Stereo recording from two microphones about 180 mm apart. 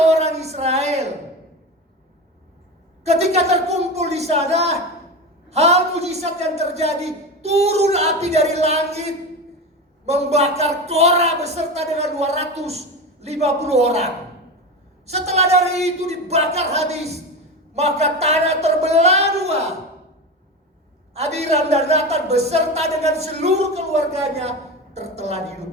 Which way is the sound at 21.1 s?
35° right (ahead or behind).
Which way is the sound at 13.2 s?
35° right (ahead or behind).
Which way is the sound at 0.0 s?
35° right (ahead or behind).